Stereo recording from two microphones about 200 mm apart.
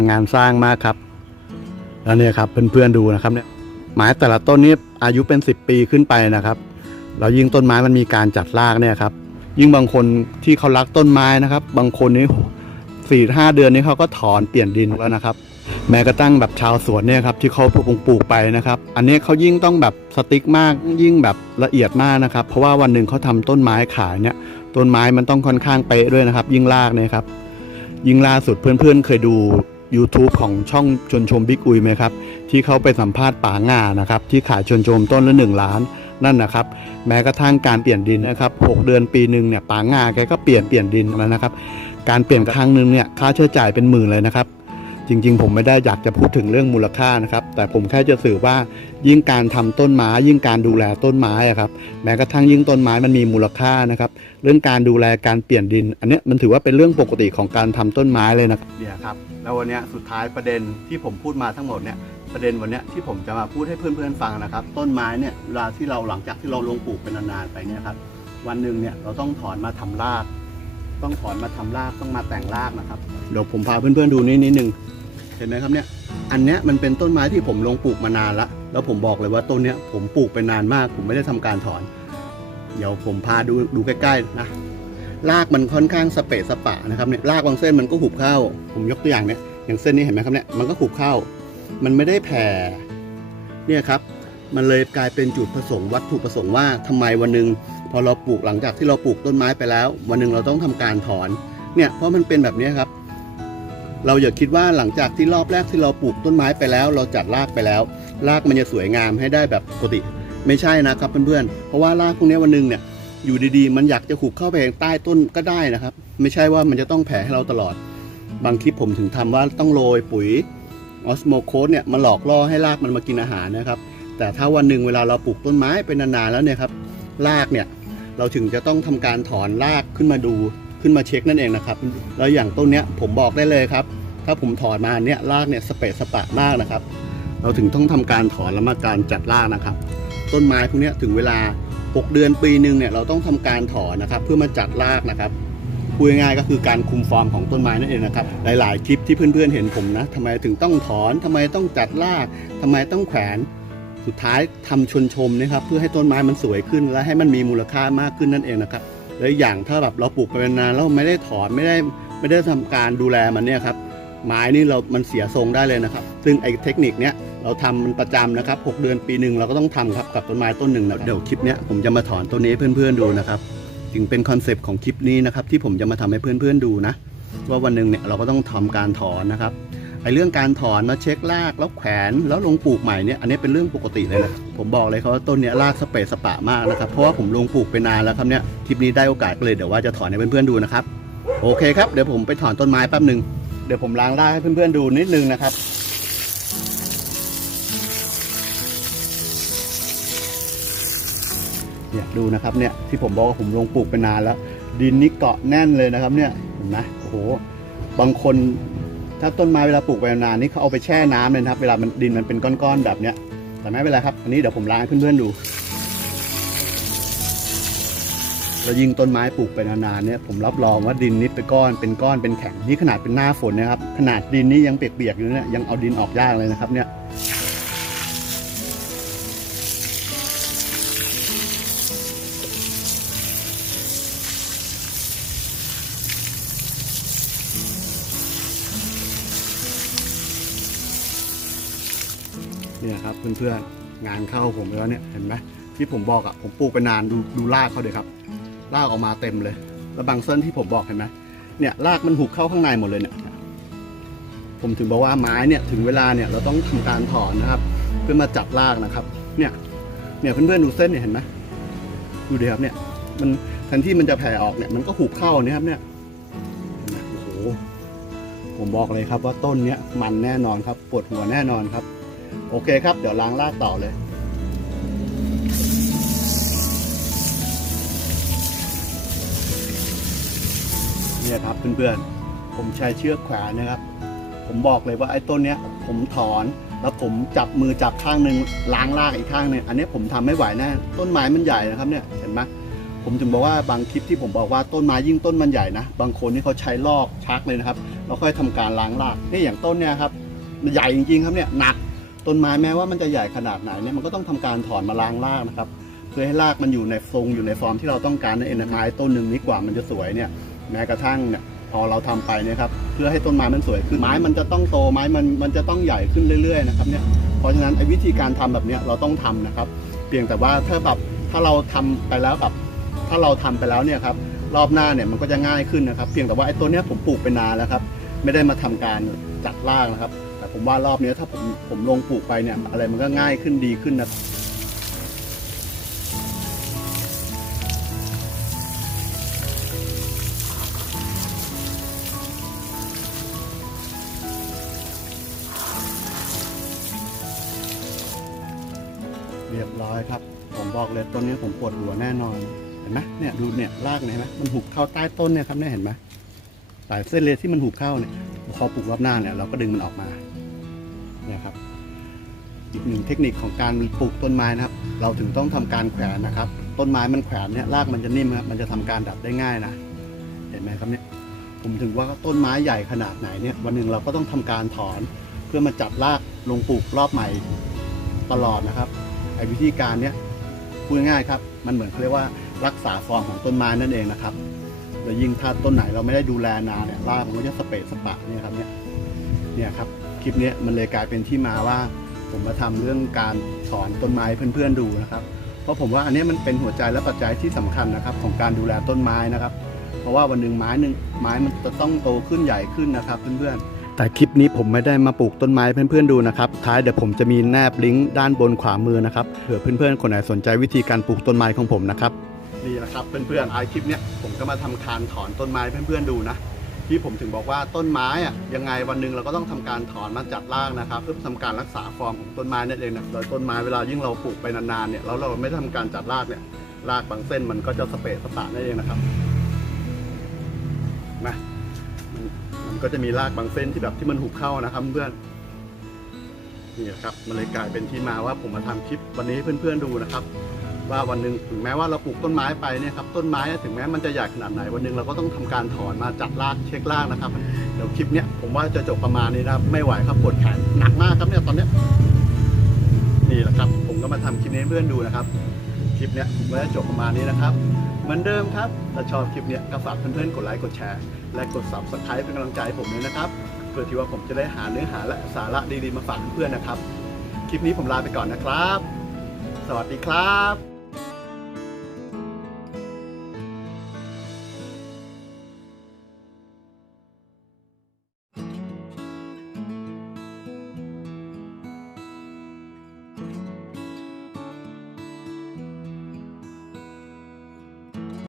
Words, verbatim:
งานสร้างมากครับแล้วเนี่ยครับเพื่อนๆดูนะครับเนี่ยไม้แต่ละต้นนี้อายุเป็นสิบปีขึ้นไปนะครับแล้วยิ่งต้นไม้มันมีการจัดรากเนี่ยครับยิ่งบางคนที่เขารักต้นไม้นะครับบางคนนี้สี่ห้าเดือนนี้เขาก็ถอนเปลี่ยนดินแล้วนะครับแม้กระทั่งแบบชาวสวนเนี่ยครับที่เขาปลูกปลูกไปนะครับอันนี้เขายิ่งต้องแบบสติ๊กมากยิ่งแบบละเอียดมากนะครับเพราะว่าวันหนึ่งเขาทำต้นไม้ขายเนี่ยต้นไม้มันต้องค่อนข้างเป๊ะด้วยนะครับยิ่งรากเนี่ยครับยิ่งล่าสุดเพื่อนๆเคยดู YouTube ของช่องชวนชมบิ๊กอุยไหมครับที่เขาไปสัมภาษณ์ป๋าง่านะครับที่ขายชวนชมต้นละหนึ่งล้านนั่นนะครับแม้กระทั่งการเปลี่ยนดินนะครับหกเดือนปีหนึ่งเนี่ยป๋าง่าแกก็เปลี่ยนเปลี่ยนดินแล้วนะครับการเปลี่ยนครั้งนึงเนี่ยค่าใช้จ่ายเป็นหมื่นเลยนะครับจริงๆผมไม่ได้อยากจะพูดถึงเรื่องมูลค่านะครับแต่ผมแค่จะสื่อว่ายิ่งการทำต้นไม้ยิ่งการดูแลต้นไม้อะครับแม้กระทั่งยิ่งต้นไม้มันมีมูลค่านะครับเรื่องการดูแลการเปลี่ยนดินอันนี้มันถือว่าเป็นเรื่องปกติของการทำต้นไม้เลยนะครับเนี่ยครับแล้ววันนี้สุดท้ายประเด็นที่ผมพูดมาทั้งหมดเนี่ยประเด็นวันนี้ที่ผมจะมาพูดให้เพื่อนๆฟังนะครับต้นไม้เนี่ยเวลาที่เราหลังจากที่เราลงปลูกเป็นนานๆไปเนี่ยครับวันหนึ่งเนี่ยเราต้องถอนมาทำรากต้องถอนมาทำรากต้องมาแต่งรากนะครับเดี๋ยวผมพาเพื่อนๆดูนิดนิดนึงเห็นไหมครับเนี่ยอันเนี้ยมันเป็นต้นไม้ที่ผมลงปลูกมานานละแล้วผมบอกเลยว่าต้นเนี้ยผมปลูกไปนานมากผมไม่ได้ทำการถอนเดี๋ยวผมพาดูดูใกล้ๆนะรากมันค่อนข้างสเปซสปะนะครับเนี่ยรากบางเส้นมันก็หุบเข้าผมยกตัวอย่างเนี่ยอย่างเส้นนี้เห็นไหมครับเนี่ยมันก็หุบเข้ามันไม่ได้แผ่เนี่ยครับมันเลยกลายเป็นจุดประสงค์วัตถุประสงค์ว่าทำไมวันหนึ่งพอเราปลูกหลังจากที่เราปลูกต้นไม้ไปแล้ววันหนึ่งเราต้องทำการถอนเนี่ยเพราะมันเป็นแบบนี้ครับเราอย่าคิดว่าหลังจากที่รอบแรกที่เราปลูกต้นไม้ไปแล้วเราจัดรากไปแล้วรากมันจะสวยงามให้ได้แบบปกติไม่ใช่นะครับเพื่อนๆเพราะว่ารากพวกนี้วันนึงเนี่ยอยู่ดีๆมันอยากจะขุดเข้าไปใต้ต้นก็ได้นะครับไม่ใช่ว่ามันจะต้องแผ่ให้เราตลอดบางคลิปผมถึงทำว่าต้องโรยปุ๋ยออสโมโคสเนี่ยมาหลอกล่อให้รากมันมากินอาหารนะครับแต่ถ้าวันหนึ่งเวลาเราปลูกต้นไม้ไปนานๆแล้วเนี่ยครับรากเนี่ยเราถึงจะต้องทำการถอนรากขึ้นมาดูขึ้นมาเช็คนั่นเองนะครับแล้วอย่างต้นเนี้ยผมบอกได้เลยครับถ้าผมถอนมาเนี่ยรากเนี่ยสเปซสปะมากนะครับเราถึงต้องทำการถอนแล้วมาการจัดรากนะครับต้นไม้พวกนี้ถึงเวลาหกเดือนปีหนึ่งเนี่ยเราต้องทำการถอนนะครับเพื่อมาจัดรากนะครับพูดง่ายๆก็คือการคุมฟอร์มของต้นไม้นั่นเองนะครับหลายๆคลิปที่เพื่อนๆเห็นผมนะทำไมถึงต้องถอนทำไมต้องจัดรากทำไมต้องแขวนสุดท้ายทำชนชมนะครับเพื่อให้ต้นไม้มันสวยขึ้นและให้มันมีมูลค่ามากขึ้นนั่นเองนะครับและอย่างถ้าแบบเราปลูกไปนานแล้วไม่ได้ถอนไม่ได้ไม่ได้ทำการดูแลมันเนี่ยครับไม้นี่เรามันเสียทรงได้เลยนะครับซึ่งไอ้เทคนิคเนี้ยเราทำมันประจำนะครับหกเดือนปีหนึ่งเราก็ต้องทำครับกับต้นไม้ต้นหนึ่งเดี๋ยวคลิปเนี้ยผมจะมาถอนต้นนี้เพื่อนๆดูนะครับจึงเป็นคอนเซปต์ของคลิปนี้นะครับที่ผมจะมาทำให้เพื่อนๆดูนะว่าวันหนึ่งเนี่ยเราก็ต้องทำการถอนนะครับไอ้เรื่องการถอนมาเช็ครากแล้วแขวนแล้วลงปลูกใหม่เนี่ยอันนี้เป็นเรื่องปกติเลยนะผมบอกเลยครับว่าต้นเนี้ยรากสเปซสปะมากนะครับเพราะว่าผมลงปลูกไปนานแล้วครับเนี่ยคลิปนี้ได้โอกาสเลยเดี๋ยวว่าจะถอนให้เพื่อนๆดูนะครับโอเคครับเดี๋ยวผมไปถอนต้นไม้แป๊บนึงเดี๋ยวผมล้างรากให้เพื่อนๆดูนิดนึงนะครับเนี่ยดูนะครับเนี่ยที่ผมบอกว่าผมลงปลูกไปนานแล้วดินนี่เกาะแน่นเลยนะครับเนี่ยเห็นไหมโอ้โหบางคนถ้าต้นไม้เวลาปลูกไปนานนี่เขาเอาไปแช่น้ำเลยครับเวลามันดินมันเป็นก้อนๆแบบเนี้ยแต่ไม่เป็นไรครับอันนี้เดี๋ยวผมล้างให้เพื่อนๆดูแล้วยิ่งต้นไม้ปลูกไปนานๆเนี่ยผมรับรองว่าดินนี่เป็นก้อนเป็นก้อนเป็นแข็งนี่ขนาดเป็นหน้าฝนนะครับขนาดดินนี่ยังเปียกๆอยู่เนี่ยยังเอาดินออกยากเลยนะครับเนี่ยเนี่ยครับเพื่อนๆงานเข้าผมแล้วเนี่ยเห็นไหมที่ผมบอกอ่ะผมปลูกไปนานดูดูรากเขาเลยครับรากออกมาเต็มเลยแล้วบางเส้นที่ผมบอกเห็นไหมเนี่ยรากมันหุบเข้าข้างในหมดเลยเนี่ย ผมถึงบอกว่าไม้เนี่ยถึงเวลาเนี่ยเราต้องทำการถอนนะครับเพื่อมาจับรากนะครับเนี่ยเนี่ยเพื่อนๆดูเส้นเนี่ยเห็นไหมดูดิครับเนี่ยมันแทนที่มันจะแผ่ออกเนี่ยมันก็หุบเข้าเนี่ยครับเนี่ยโอ้โหผมบอกเลยครับว่าต้นเนี้ยมันแน่นอนครับปวดหัวแน่นอนครับโอเคครับเดี๋ยวล้างรากต่อเลยเนี่ยครับเพื่อนๆผมใช้เชือกแขวนนะครับผมบอกเลยว่าไอ้ต้นเนี้ยผมถอนแล้วผมจับมือจับข้างหนึ่งล้างรากอีกข้างหนึ่งอันนี้ผมทำไม่ไหวแน่ต้นไม้มันใหญ่นะครับเนี่ยเห็นไหมผมถึงบอกว่าบางคลิปที่ผมบอกว่าต้นไม้ยิ่งต้นมันใหญ่นะบางคนนี่เขาใช้ลอกชักเลยนะครับแล้วค่อยทำการล้างรากนี่อย่างต้นเนี่ยครับมันใหญ่จริงๆครับเนี่ยหนักต้นไม้แม้ว่ามันจะใหญ่ขนาดไหนเนี่ยมันก็ต้องทำการถอนมาล้างรากนะครับเพื่อให้รากมันอยู่ในทรงอยู่ในฟอร์มที่เราต้องการในเอ็นไม้ต้นหนึ่งนี้กว่ามันจะสวยเนี่ยแม้กระทั่งเนี่ยพอเราทำไปเนี่ยครับเพื่อให้ต้นไม้มันสวยขึ้นไม้มันจะต้องโตไม้มันมันจะต้องใหญ่ขึ้นเรื่อยๆนะครับเนี่ยเพราะฉะนั้นไอ้วิธีการทำแบบนี้เราต้องทำนะครับเพียงแต่ว่าถ้าแบบถ้าเราทำไปแล้วแบบถ้าเราทำไปแล้วเนี่ยครับรอบหน้าเนี่ยมันก็จะง่ายขึ้นนะครับเพียงแต่ว่าไอ้ต้นเนี้ยผมปลูกไปนานแล้วครับไม่ได้มาทำการจัดรากนะครับแต่ผมว่ารอบนี้ถ้าผมผมลงปลูกไปเนี่ยอะไรมันก็ง่ายขึ้นดีขึ้นนะเรียบร้อยครับผมบอกเลยต้นนี้ผมปวดหัวแน่นอนเห็นไหมเนี่ยดูเนี่ยรากเนี่ยเห็นไหมมันหุบเข้าใต้ต้นเนี่ยครับเนี่ยเห็นไหมหลายเส้นเลยที่มันหุบเข้าเนี่ยพอปลูกรอบหน้าเนี่ยเราก็ดึงมันออกมาเนี่ยครับอีกหนึ่งเทคนิคของการปลูกต้นไม้นะครับเราถึงต้องทำการแขวนนะครับต้นไม้มันแขวนเนี่ยรากมันจะนิ่มครับมันจะทำการดัดได้ง่ายนะเห็นไหมครับเนี่ยผมถึงว่าต้นไม้ใหญ่ขนาดไหนเนี่ยวันหนึ่งเราก็ต้องทำการถอนเพื่อมาจับรากลงปลูกรอบใหม่ตลอดนะครับไอ้วิธีการเนี้ยพูดง่ายครับมันเหมือนเขาเรียกว่ารักษาฟอร์มของต้นไม้นั่นเองนะครับแล้วยิ่งถ้าต้นไหนเราไม่ได้ดูแลนานเนี่ยรากมันก็จะสเปะสปะเนี่ยครับเนี่ยเนี่ยครับคลิปนี้มันเลยกลายเป็นที่มาว่าผมมาทำเรื่องการสอนต้นไม้เพื่อนๆดูนะครับเพราะผมว่าอันนี้มันเป็นหัวใจและปัจจัยที่สำคัญนะครับของการดูแลต้นไม้นะครับเพราะว่าวันหนึ่งไม้หนึ่งไม้มันจะต้องโตขึ้นใหญ่ขึ้นนะครับเพื่อนๆแต่คลิปนี้ผมไม่ได้มาปลูกต้นไม้เพื่อนๆดูนะครับท้ายเดี๋ยวผมจะมีแนบลิงก์ด้านบนขวามือนะครับเผื่อเพื่อนๆคนไหนสนใจวิธีการปลูกต้นไม้ของผมนะครับนี่นะครับเพื่อนๆไอคลิปเนี้ยผมก็มาทำการถอนต้นไม้เพื่อนๆดูนะที่ผมถึงบอกว่าต้นไม้อะยังไงวันหนึ่งเราก็ต้องทำการถอนมาจัดรากนะครับเพื่อทำการรักษาฟอร์มของต้นไม้นั่นเองนะโดยต้นไม้เวลายิ่งเราปลูกไปนานๆเนี่ยแล้วเราไม่ทำการจัดรากเนี่ยรากบางเส้นมันก็จะสเปะสปะนั่นเองนะครับนะมันก็จะมีรากบางเส้นที่แบบที่มันหุบเข้านะครับเพื่อนนี่ครับมันเลยกลายเป็นที่มาว่าผมมาทำคลิปวันนี้ให้เพื่อนๆดูนะครับว่าวันหนึ่งถึงแม้ว่าเราปลูกต้นไม้ไปเนี่ยครับต้นไม้ถึงแม้มันจะใหญ่ขนาดไหนวันหนึ่งเราก็ต้องทำการถอนมาจัดรากเช็ครากนะครับเดี๋ยวคลิปเนี้ยผมว่าจะจบประมาณนี้นะครับไม่ไหวครับปวดแขนหนักมากครับเนี่ยตอนเนี้ยนี่แหละครับผมก็มาทำคลิปนี้ให้เพื่อนดูนะครับคลิปเนี้ยผมก็จะจบประมาณนี้นะครับเหมือนเดิมครับถ้าชอบคลิปเนี้ยก็ฝากเพื่อนๆกดไลค์กดแชร์และกด ซับสไครบ์ เป็นกำลังใจให้ผมด้วยนะครับเพื่อที่ว่าผมจะได้หาเนื้อหาและสาระดีๆมาฝากเพื่อนๆนะครับคลิปนี้ผมลาไปก่อนนะครับสวัสดีครับ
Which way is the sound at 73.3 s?
50° right (ahead or behind).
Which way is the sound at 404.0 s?
30° left (ahead or behind).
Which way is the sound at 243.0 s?
50° left (ahead or behind).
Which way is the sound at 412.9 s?
Centre (ahead or behind).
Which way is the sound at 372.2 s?
45° left (ahead or behind).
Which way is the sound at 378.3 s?
40° left (ahead or behind).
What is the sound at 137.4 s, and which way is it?
Speech, 55° right (ahead or behind).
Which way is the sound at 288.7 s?
40° left (ahead or behind).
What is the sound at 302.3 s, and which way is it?
Speech, 35° left (ahead or behind).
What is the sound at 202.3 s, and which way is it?
Speech, 45° right (ahead or behind).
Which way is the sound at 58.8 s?
5° right (ahead or behind).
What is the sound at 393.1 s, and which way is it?
Speech, 50° left (ahead or behind).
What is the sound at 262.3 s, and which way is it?
Speech, 50° left (ahead or behind).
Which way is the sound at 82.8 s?
60° right (ahead or behind).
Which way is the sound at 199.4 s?
Centre (ahead or behind).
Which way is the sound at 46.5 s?
35° left (ahead or behind).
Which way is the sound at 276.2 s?
15° right (ahead or behind).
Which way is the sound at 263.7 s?
50° left (ahead or behind).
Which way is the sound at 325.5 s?
45° left (ahead or behind).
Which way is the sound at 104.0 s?
50° right (ahead or behind).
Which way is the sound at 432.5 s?
Centre (ahead or behind).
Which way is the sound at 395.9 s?
50° left (ahead or behind).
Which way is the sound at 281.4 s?
40° left (ahead or behind).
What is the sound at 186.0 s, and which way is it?
Speech, 55° right (ahead or behind).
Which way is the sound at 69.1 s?
10° right (ahead or behind).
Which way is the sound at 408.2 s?
30° left (ahead or behind).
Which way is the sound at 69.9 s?
10° right (ahead or behind).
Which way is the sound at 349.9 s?
40° left (ahead or behind).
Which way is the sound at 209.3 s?
45° right (ahead or behind).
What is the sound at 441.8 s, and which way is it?
Speech, 5° left (ahead or behind).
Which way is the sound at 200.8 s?
15° left (ahead or behind).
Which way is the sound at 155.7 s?
45° right (ahead or behind).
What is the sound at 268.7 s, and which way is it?
Speech, 35° left (ahead or behind).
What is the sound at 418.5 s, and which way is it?
A man's voice, centre (ahead or behind).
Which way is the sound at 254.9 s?
45° left (ahead or behind).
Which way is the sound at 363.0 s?
45° left (ahead or behind).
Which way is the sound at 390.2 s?
45° left (ahead or behind).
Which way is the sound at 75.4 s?
60° right (ahead or behind).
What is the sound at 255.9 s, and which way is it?
Speech, 50° left (ahead or behind).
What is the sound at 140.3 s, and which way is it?
Speech, 55° right (ahead or behind).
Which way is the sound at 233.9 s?
Centre (ahead or behind).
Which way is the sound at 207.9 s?
45° right (ahead or behind).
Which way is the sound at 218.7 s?
55° right (ahead or behind).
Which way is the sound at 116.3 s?
50° right (ahead or behind).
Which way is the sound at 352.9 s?
45° left (ahead or behind).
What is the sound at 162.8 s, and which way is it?
Speech, 50° right (ahead or behind).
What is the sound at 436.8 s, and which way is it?
A man's voice, centre (ahead or behind).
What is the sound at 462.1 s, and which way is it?
Speech, centre (ahead or behind).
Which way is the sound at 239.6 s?
Centre (ahead or behind).